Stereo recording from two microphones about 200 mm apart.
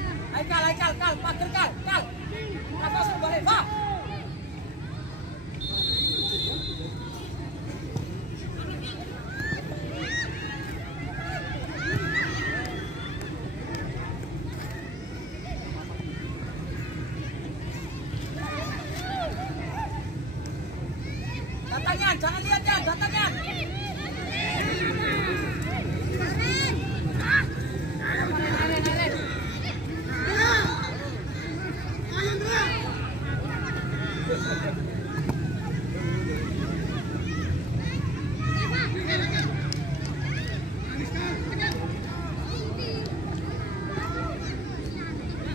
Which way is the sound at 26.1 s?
55° left (ahead or behind).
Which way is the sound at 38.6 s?
55° left (ahead or behind).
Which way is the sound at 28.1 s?
60° left (ahead or behind).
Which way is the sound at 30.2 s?
60° left (ahead or behind).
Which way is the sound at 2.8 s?
60° left (ahead or behind).